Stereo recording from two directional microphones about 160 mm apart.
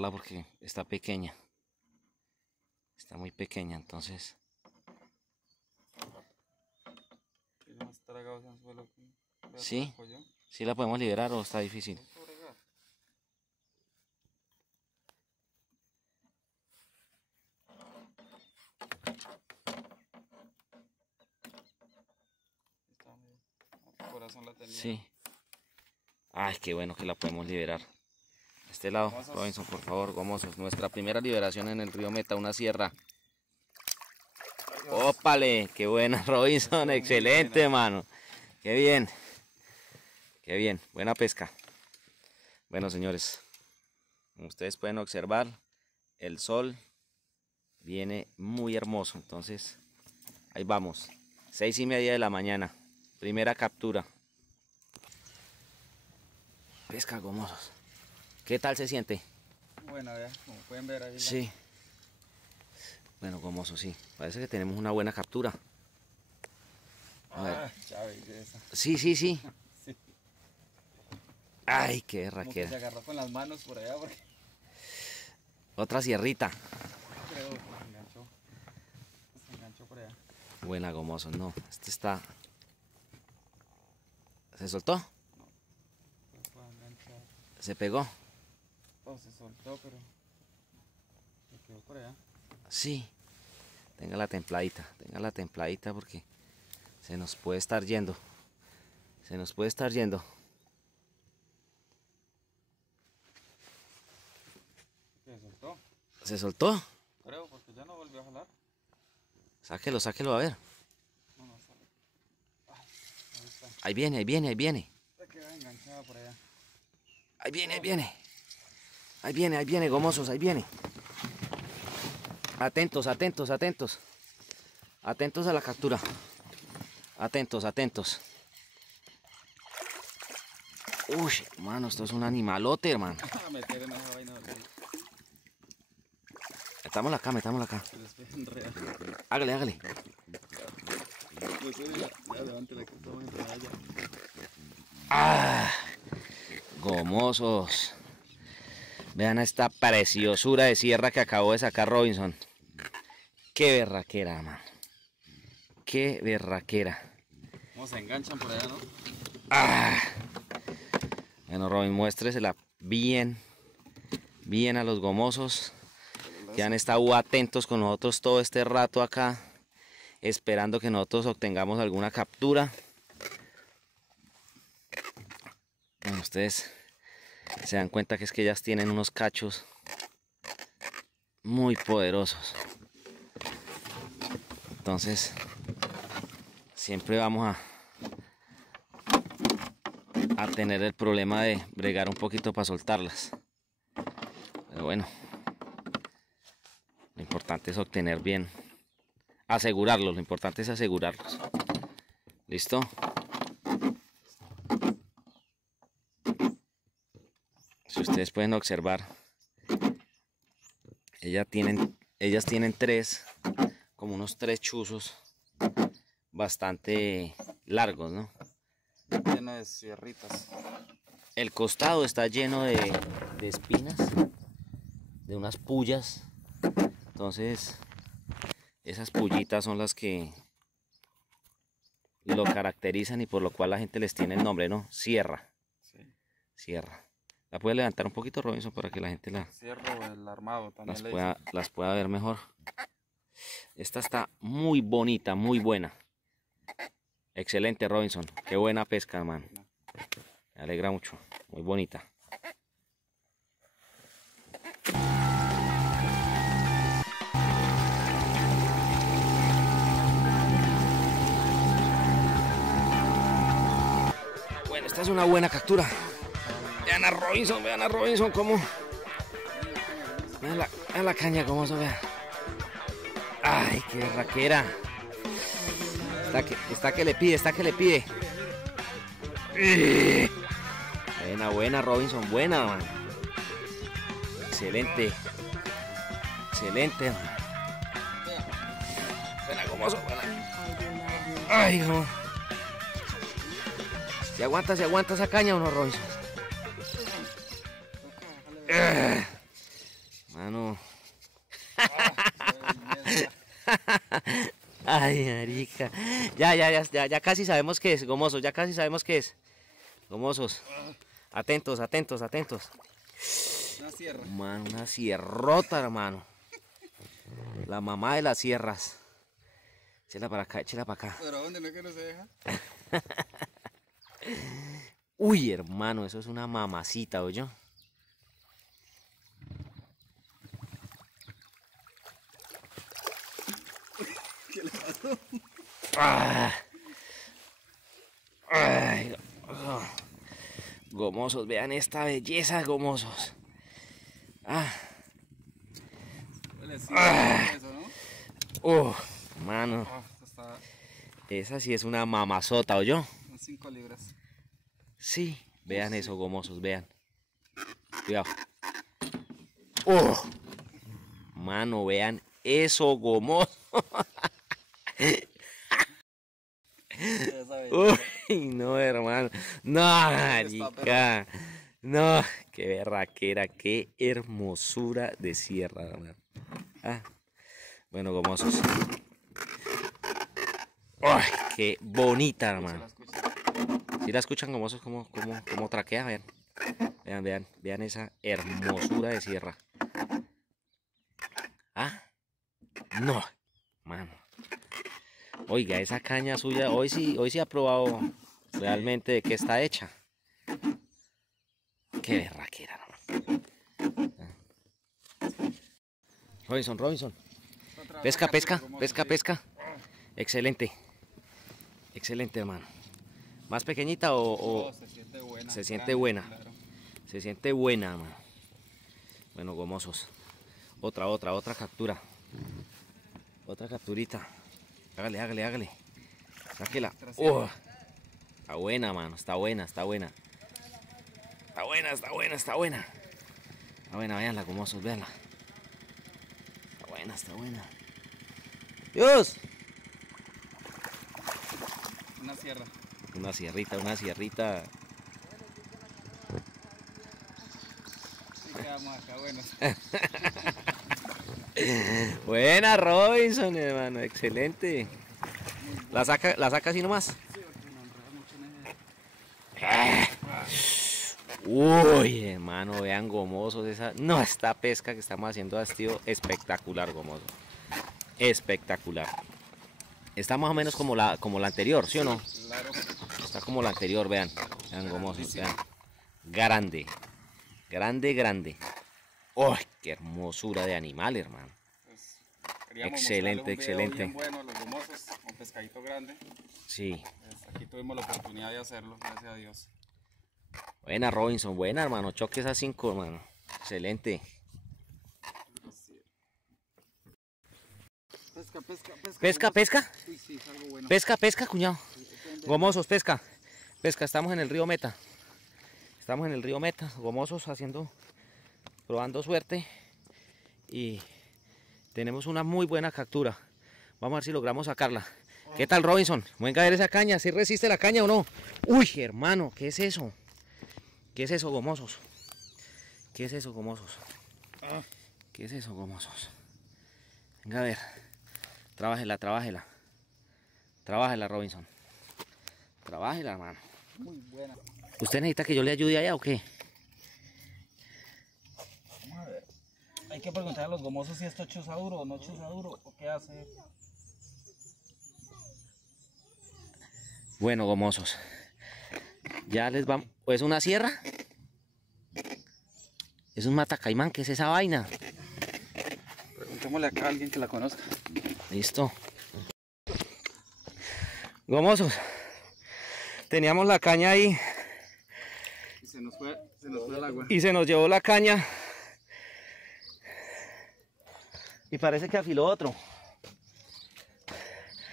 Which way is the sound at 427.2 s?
10° left (ahead or behind).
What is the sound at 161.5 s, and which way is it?
Speech, centre (ahead or behind).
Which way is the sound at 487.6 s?
30° right (ahead or behind).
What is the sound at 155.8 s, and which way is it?
Speech, 5° left (ahead or behind).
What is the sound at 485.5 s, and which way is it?
Speech, 15° right (ahead or behind).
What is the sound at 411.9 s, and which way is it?
Speech, 5° left (ahead or behind).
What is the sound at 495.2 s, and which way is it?
Pig, 5° left (ahead or behind).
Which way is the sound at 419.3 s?
5° left (ahead or behind).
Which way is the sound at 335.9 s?
10° left (ahead or behind).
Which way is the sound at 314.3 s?
10° left (ahead or behind).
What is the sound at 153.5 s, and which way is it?
Speech, 10° right (ahead or behind).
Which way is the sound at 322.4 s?
10° left (ahead or behind).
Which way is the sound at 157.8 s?
55° right (ahead or behind).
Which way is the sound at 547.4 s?
5° left (ahead or behind).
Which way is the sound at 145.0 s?
5° left (ahead or behind).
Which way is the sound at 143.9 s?
5° left (ahead or behind).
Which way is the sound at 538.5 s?
15° right (ahead or behind).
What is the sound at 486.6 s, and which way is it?
Speech, 5° left (ahead or behind).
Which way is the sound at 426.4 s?
5° left (ahead or behind).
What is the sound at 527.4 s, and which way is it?
Speech, 5° left (ahead or behind).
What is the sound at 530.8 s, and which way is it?
Speech, 5° left (ahead or behind).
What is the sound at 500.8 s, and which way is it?
Speech, centre (ahead or behind).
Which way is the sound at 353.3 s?
20° right (ahead or behind).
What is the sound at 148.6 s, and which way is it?
Speech, 5° left (ahead or behind).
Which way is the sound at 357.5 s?
5° left (ahead or behind).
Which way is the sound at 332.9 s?
25° left (ahead or behind).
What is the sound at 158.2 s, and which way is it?
Speech, 35° right (ahead or behind).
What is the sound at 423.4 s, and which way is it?
Speech, 30° left (ahead or behind).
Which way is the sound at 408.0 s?
Centre (ahead or behind).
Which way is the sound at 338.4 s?
5° left (ahead or behind).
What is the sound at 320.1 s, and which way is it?
Speech, 15° left (ahead or behind).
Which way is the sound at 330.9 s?
35° left (ahead or behind).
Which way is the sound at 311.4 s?
10° left (ahead or behind).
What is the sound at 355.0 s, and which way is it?
Speech, 5° left (ahead or behind).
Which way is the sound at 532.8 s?
5° right (ahead or behind).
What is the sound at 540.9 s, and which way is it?
Speech, 10° right (ahead or behind).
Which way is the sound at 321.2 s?
80° right.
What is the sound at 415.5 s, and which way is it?
Speech, 10° left (ahead or behind).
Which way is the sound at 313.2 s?
15° left (ahead or behind).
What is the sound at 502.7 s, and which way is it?
Speech, 15° left (ahead or behind).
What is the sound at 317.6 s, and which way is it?
Speech, 15° left (ahead or behind).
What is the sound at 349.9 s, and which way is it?
Speech, 5° right (ahead or behind).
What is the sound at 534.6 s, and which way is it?
Speech, 10° left (ahead or behind).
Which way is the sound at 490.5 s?
5° left (ahead or behind).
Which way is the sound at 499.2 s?
5° left (ahead or behind).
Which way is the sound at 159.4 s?
5° left (ahead or behind).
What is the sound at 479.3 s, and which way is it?
Speech, 5° left (ahead or behind).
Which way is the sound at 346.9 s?
Centre (ahead or behind).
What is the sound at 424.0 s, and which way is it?
Speech, 10° left (ahead or behind).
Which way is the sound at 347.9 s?
5° left (ahead or behind).